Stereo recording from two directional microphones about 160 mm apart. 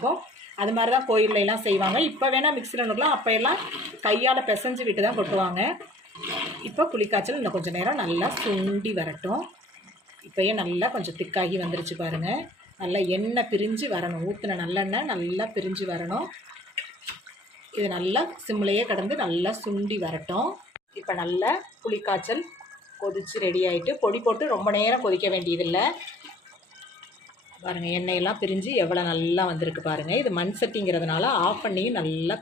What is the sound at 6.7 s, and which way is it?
A woman's voice, 45° right (ahead or behind).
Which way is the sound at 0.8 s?
40° right (ahead or behind).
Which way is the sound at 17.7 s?
35° right (ahead or behind).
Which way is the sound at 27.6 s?
25° left (ahead or behind).